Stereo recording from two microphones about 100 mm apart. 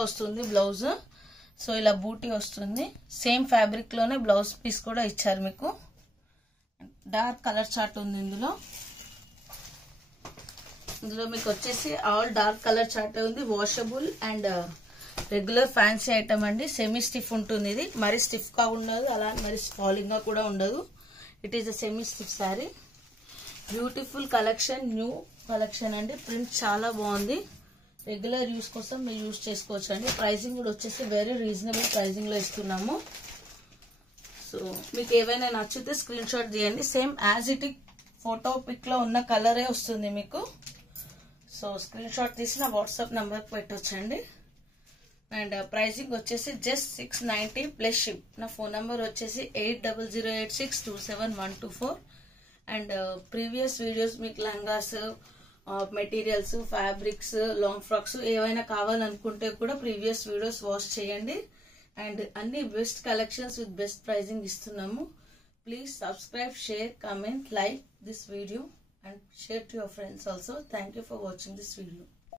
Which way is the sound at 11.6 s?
5° left (ahead or behind).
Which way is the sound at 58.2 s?
Centre (ahead or behind).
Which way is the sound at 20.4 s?
90° left.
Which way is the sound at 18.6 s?
70° left (ahead or behind).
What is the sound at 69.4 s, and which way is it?
Speech, 20° right (ahead or behind).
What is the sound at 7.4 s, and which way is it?
A woman's voice, 35° right (ahead or behind).